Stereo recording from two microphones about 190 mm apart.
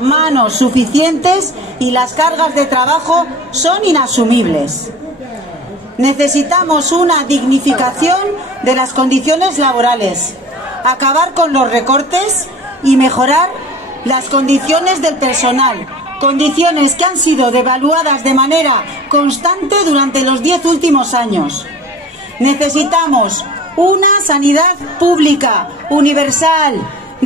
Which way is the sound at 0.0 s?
35° right (ahead or behind).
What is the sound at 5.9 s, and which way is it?
A woman's voice, 35° right (ahead or behind).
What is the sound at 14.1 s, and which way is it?
A woman's voice, 35° right (ahead or behind).